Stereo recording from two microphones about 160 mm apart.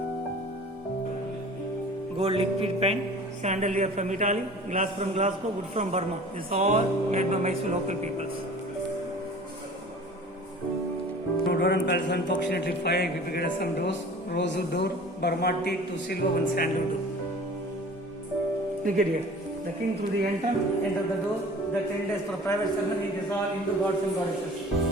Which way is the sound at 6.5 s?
45° right (ahead or behind).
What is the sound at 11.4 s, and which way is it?
Music, 90° left.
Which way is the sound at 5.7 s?
40° right (ahead or behind).